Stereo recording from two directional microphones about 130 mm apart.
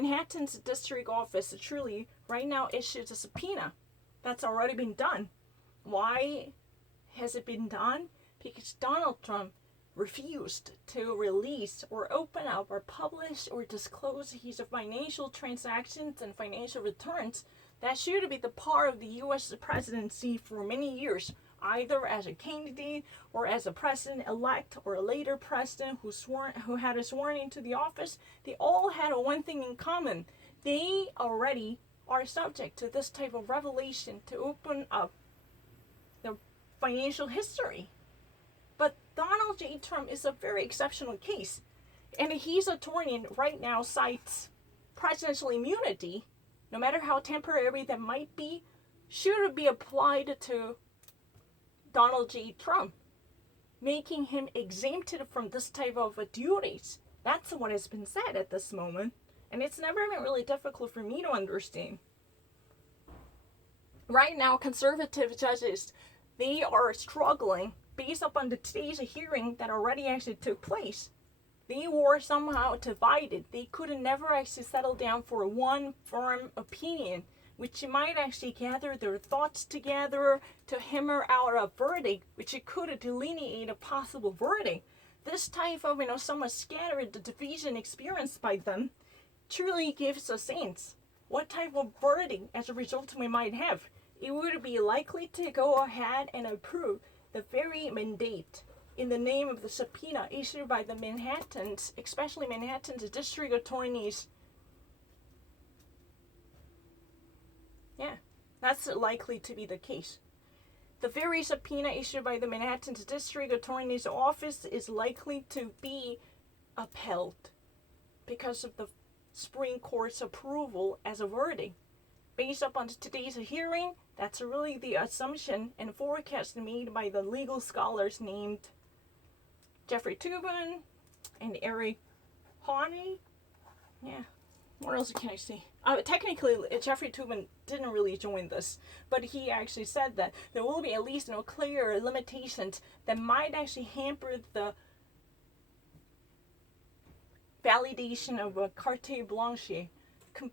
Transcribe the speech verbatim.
Manhattan's district office truly right now issues a subpoena. That's already been done. Why has it been done? Because Donald Trump refused to release or open up or publish or disclose his financial transactions and financial returns that should be the part of the U S presidency for many years, either as a candidate or as a president-elect or a later president who sworn who had sworn into the office. They all had one thing in common. They already are subject to this type of revelation to open up their financial history. But Donald J. Trump is a very exceptional case. And his attorney right now cites presidential immunity, no matter how temporary that might be, should be applied to Donald J. Trump, making him exempted from this type of duties. That's what has been said at this moment. And it's never been really difficult for me to understand. Right now, conservative judges, they are struggling based upon the today's hearing that already actually took place. They were somehow divided. They could never actually settle down for one firm opinion, which might actually gather their thoughts together to hammer out a verdict, which it could delineate a possible verdict. This type of, you know, somewhat scattered division experienced by them truly gives a sense what type of verdict as a result we might have. It would be likely to go ahead and approve the very mandate in the name of the subpoena issued by the Manhattan's, especially Manhattan's district attorneys. Yeah, that's likely to be the case. The very subpoena issued by the Manhattan's district attorney's office is likely to be upheld because of the Supreme Court's approval as a verdict. Based upon today's hearing, that's really the assumption and forecast made by the legal scholars named Jeffrey Toobin and Eric Haney. Yeah, what else can I say? Uh, technically, Jeffrey Toobin didn't really join this, but he actually said that there will be at least no clear limitations that might actually hamper the validation of a carte blanche, com-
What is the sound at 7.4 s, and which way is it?
Speech, 30° left (ahead or behind).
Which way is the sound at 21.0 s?
30° left (ahead or behind).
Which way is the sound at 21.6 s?
35° left (ahead or behind).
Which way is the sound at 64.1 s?
35° left (ahead or behind).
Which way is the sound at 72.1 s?
25° left (ahead or behind).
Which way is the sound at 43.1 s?
35° left (ahead or behind).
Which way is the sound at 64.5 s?
35° left (ahead or behind).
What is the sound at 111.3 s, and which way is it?
A woman's voice, 30° left (ahead or behind).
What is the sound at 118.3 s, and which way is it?
A woman's voice, 35° left (ahead or behind).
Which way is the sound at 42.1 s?
30° left (ahead or behind).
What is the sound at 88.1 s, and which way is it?
Speech, 30° left (ahead or behind).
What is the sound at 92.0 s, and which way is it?
Speech, 35° left (ahead or behind).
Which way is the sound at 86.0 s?
30° left (ahead or behind).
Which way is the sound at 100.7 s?
30° left (ahead or behind).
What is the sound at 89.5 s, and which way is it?
Speech, 30° left (ahead or behind).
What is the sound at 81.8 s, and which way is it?
A woman's voice, 20° left (ahead or behind).